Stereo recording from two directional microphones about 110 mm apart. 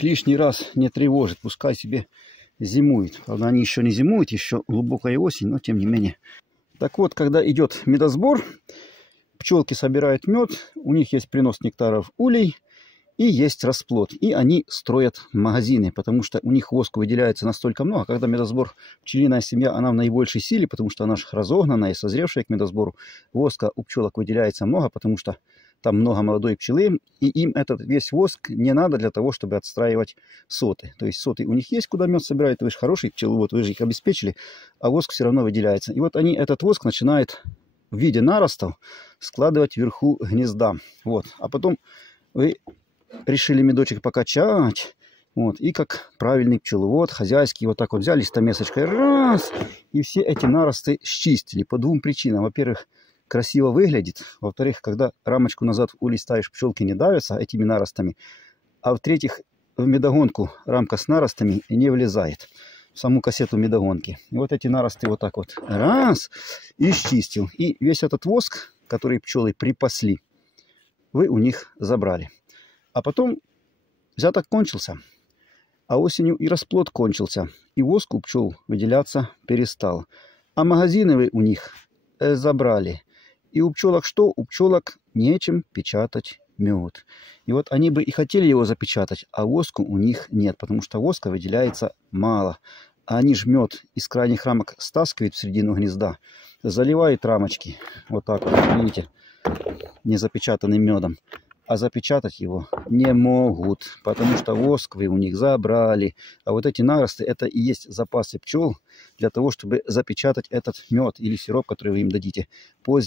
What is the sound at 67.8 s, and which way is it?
Speech, 40° left (ahead or behind).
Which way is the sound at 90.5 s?
35° left (ahead or behind).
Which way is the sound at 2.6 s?
40° left (ahead or behind).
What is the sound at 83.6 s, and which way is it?
Speech, 30° left (ahead or behind).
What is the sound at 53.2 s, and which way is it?
Speech, 25° left (ahead or behind).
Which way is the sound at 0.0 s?
60° left (ahead or behind).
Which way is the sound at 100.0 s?
40° left (ahead or behind).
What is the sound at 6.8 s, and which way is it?
Speech, 35° left (ahead or behind).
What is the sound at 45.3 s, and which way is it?
Speech, 35° left (ahead or behind).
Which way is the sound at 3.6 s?
Centre (ahead or behind).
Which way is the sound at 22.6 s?
30° left (ahead or behind).